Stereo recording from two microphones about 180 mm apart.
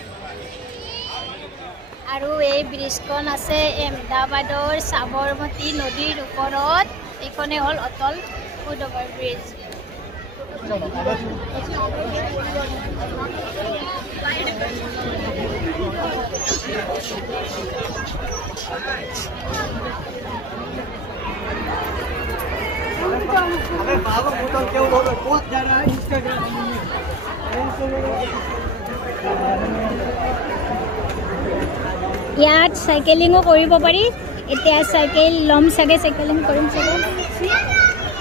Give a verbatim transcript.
আৰু এই ব্ৰিজখন আছে আহমেদাবাদৰ সাবৰমতী নদীৰ ওপৰত। এইখনে হ'ল অটল ফুটওভাৰ ব্ৰিজ। ইয়াত সাইকেলিঙো কৰিব পাৰি। এতিয়া সাইকেল ল'ম চাগে, সাইকেলিং কৰিম চাগে।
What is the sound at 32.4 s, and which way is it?
A woman's voice, 30° left (ahead or behind).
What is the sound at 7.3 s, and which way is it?
Speech, centre (ahead or behind).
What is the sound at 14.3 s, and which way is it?
Speech, 80° left.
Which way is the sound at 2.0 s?
10° right (ahead or behind).